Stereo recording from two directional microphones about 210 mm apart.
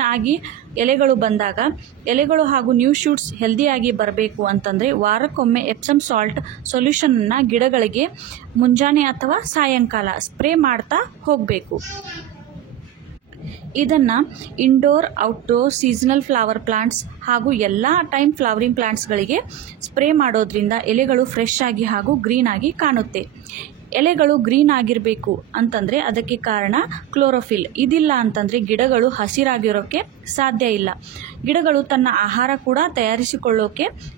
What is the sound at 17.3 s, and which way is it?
A woman's voice, 35° right (ahead or behind).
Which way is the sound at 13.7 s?
35° right (ahead or behind).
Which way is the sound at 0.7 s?
35° right (ahead or behind).